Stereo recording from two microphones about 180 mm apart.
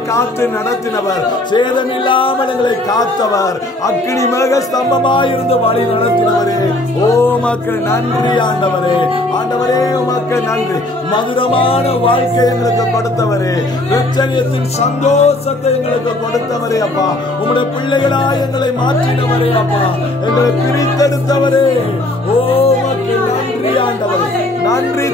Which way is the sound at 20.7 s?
20° left (ahead or behind).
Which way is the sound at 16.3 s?
20° left (ahead or behind).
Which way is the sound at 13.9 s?
20° left (ahead or behind).